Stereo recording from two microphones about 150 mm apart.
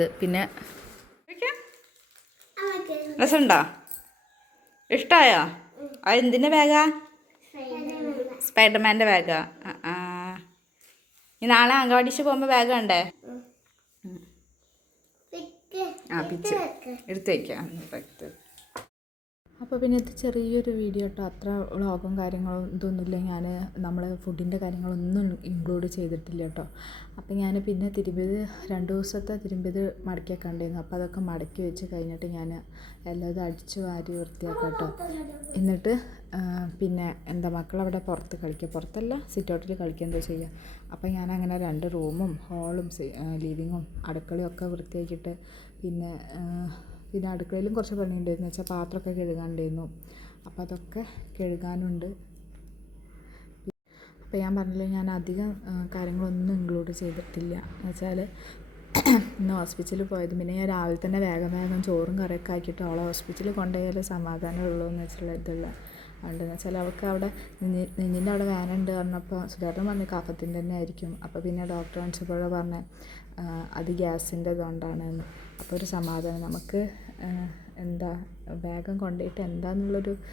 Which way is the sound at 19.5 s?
30° left (ahead or behind).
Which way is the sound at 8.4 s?
10° right (ahead or behind).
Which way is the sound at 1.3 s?
10° right (ahead or behind).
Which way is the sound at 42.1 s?
25° left (ahead or behind).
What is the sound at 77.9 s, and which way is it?
A woman's voice, 35° left (ahead or behind).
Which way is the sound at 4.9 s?
10° right (ahead or behind).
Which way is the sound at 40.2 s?
50° left (ahead or behind).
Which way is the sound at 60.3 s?
35° left (ahead or behind).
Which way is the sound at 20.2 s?
35° left (ahead or behind).